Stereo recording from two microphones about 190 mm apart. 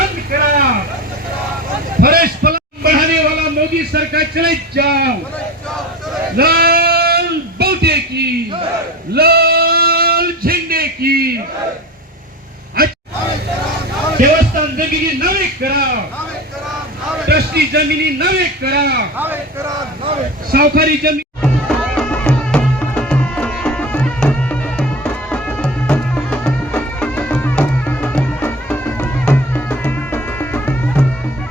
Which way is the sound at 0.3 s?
50° right (ahead or behind).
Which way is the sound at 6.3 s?
55° right (ahead or behind).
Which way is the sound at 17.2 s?
60° right (ahead or behind).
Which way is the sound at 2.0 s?
50° right (ahead or behind).